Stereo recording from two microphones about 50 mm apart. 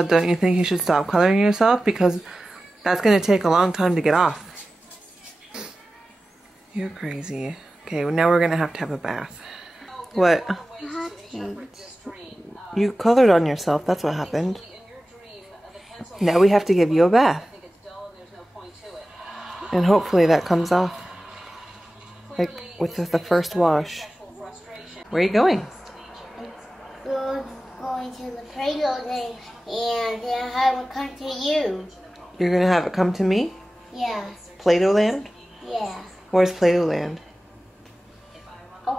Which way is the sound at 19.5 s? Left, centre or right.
Centre.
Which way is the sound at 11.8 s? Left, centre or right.
Centre.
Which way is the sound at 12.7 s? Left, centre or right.
Centre.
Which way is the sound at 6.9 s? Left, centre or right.
Centre.